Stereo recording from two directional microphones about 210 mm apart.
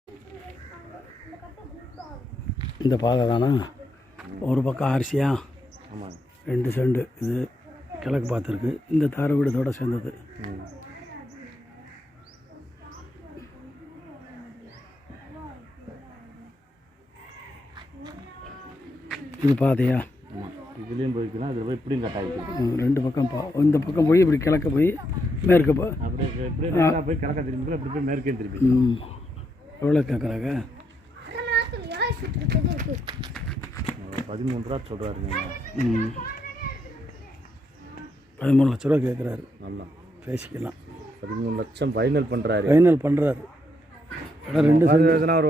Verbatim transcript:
இந்த பாதை தானா? ஒரு பக்கம் ஆர்சியா, ரெண்டு செண்டு இது கிழக்கு பார்த்துருக்கு. இந்த தார வீடத்தோடு சேர்ந்தது. இது பாதையா? இதுலேயும் போய்க்கலாம், இதில் போய் இப்படியும் கட்டாயிருக்கு. ரெண்டு பக்கம் பா இந்த பக்கம் போய் இப்படி கிழக்க போய் மேற்க போ அப்படியே இப்படியே போய் கிழக்க திரும்பி அப்படி போய் மேற்கே திரும்பி. ம் எவ்வளோ கேட்குறாங்க? பதிமூணு ரூபா சொல்கிறாருங்க. ம் பதிமூணு லட்ச ரூபா கேட்குறாரு. நல்லா பேசிக்கலாம். பதிமூணு லட்சம் ஃபைனல் பண்ணுறாரு. ஃபைனல் பண்ணுறாரு. ரெண்டு எதனா ஒரு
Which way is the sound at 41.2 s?
55° right (ahead or behind).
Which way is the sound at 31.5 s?
55° right (ahead or behind).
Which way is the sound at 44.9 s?
45° right (ahead or behind).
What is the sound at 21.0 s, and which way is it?
Speech, 30° right (ahead or behind).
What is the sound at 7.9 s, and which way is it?
Speech, centre (ahead or behind).